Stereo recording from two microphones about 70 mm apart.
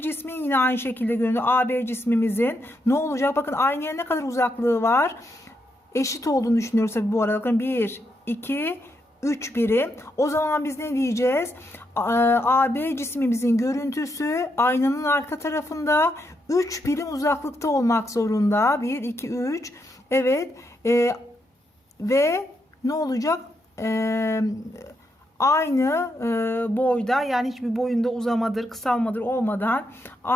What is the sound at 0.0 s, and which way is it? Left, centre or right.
A woman's voice, left.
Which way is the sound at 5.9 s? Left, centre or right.
Left.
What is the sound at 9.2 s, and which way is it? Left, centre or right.
A woman's voice, left.